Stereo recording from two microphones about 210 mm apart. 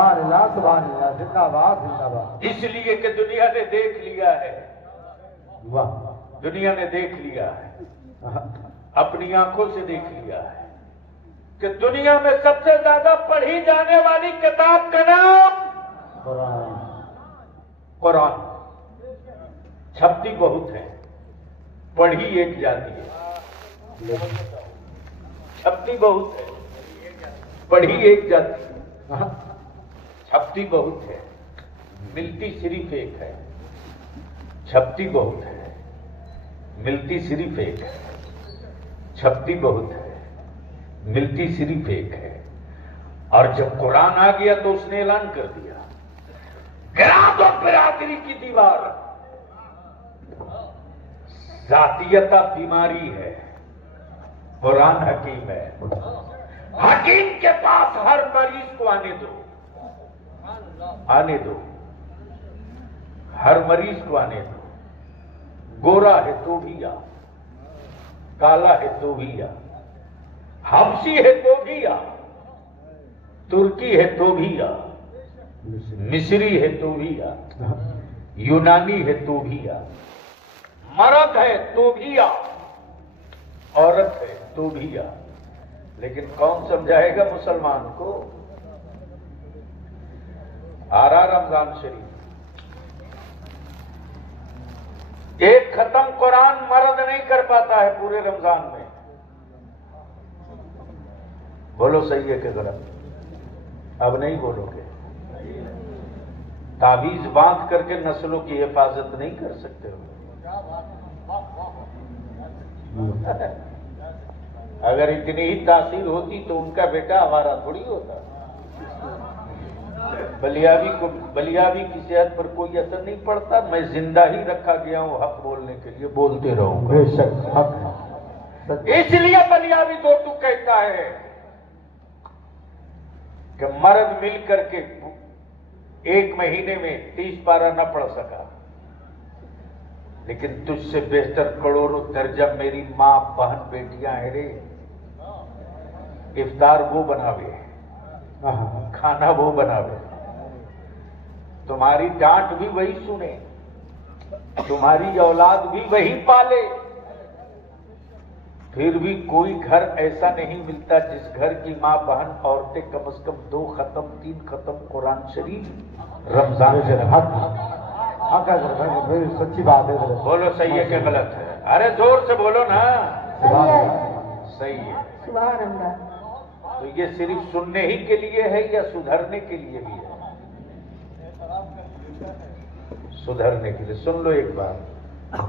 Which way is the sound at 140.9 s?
25° left (ahead or behind).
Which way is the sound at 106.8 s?
20° left (ahead or behind).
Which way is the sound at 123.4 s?
20° left (ahead or behind).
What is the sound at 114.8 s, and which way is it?
A man's voice, 20° left (ahead or behind).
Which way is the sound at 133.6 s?
25° left (ahead or behind).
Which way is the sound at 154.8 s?
25° left (ahead or behind).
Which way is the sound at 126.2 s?
20° left (ahead or behind).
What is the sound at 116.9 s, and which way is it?
A man's voice, 20° left (ahead or behind).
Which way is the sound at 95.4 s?
20° left (ahead or behind).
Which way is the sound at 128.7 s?
20° left (ahead or behind).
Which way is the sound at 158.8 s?
25° left (ahead or behind).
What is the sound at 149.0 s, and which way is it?
A man's voice, 20° left (ahead or behind).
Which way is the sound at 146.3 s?
20° left (ahead or behind).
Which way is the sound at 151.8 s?
25° left (ahead or behind).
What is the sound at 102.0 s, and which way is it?
A man's voice, 20° left (ahead or behind).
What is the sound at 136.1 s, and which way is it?
A man's voice, 20° left (ahead or behind).